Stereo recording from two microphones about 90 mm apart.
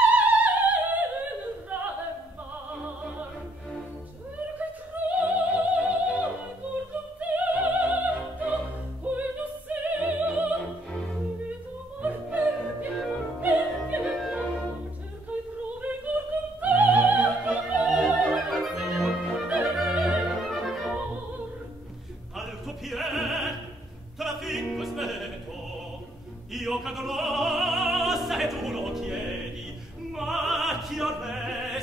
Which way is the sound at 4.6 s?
15° right (ahead or behind).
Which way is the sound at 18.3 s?
5° right (ahead or behind).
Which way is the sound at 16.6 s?
15° right (ahead or behind).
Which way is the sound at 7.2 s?
15° right (ahead or behind).